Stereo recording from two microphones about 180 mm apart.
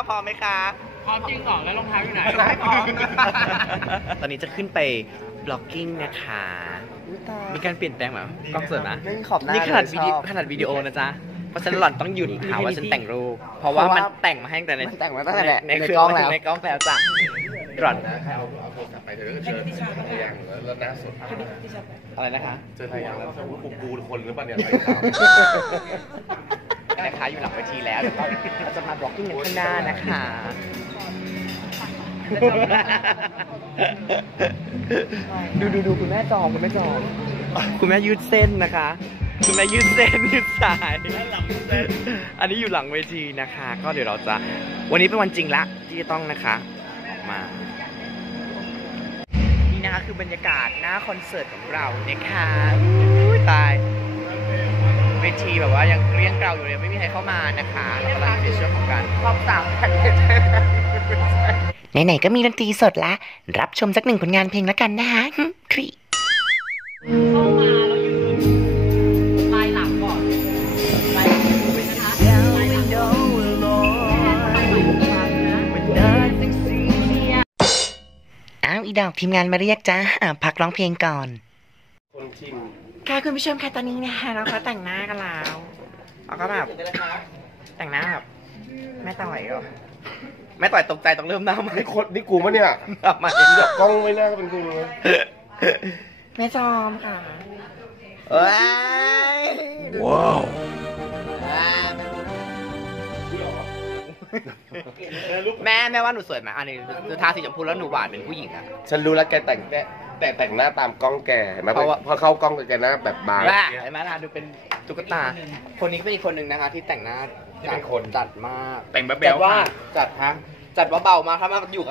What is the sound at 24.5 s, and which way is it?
Speech, 30° right (ahead or behind).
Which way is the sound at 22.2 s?
30° right (ahead or behind).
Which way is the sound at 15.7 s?
5° right (ahead or behind).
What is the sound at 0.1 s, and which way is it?
A man's voice, 5° left (ahead or behind).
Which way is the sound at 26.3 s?
30° right (ahead or behind).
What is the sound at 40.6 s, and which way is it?
Music, 5° left (ahead or behind).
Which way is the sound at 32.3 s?
50° right (ahead or behind).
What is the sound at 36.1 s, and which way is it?
Speech, 35° right (ahead or behind).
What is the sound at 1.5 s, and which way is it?
Speech, 45° left (ahead or behind).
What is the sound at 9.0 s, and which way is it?
Speech, 15° left (ahead or behind).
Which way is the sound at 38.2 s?
25° right (ahead or behind).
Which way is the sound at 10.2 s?
5° right (ahead or behind).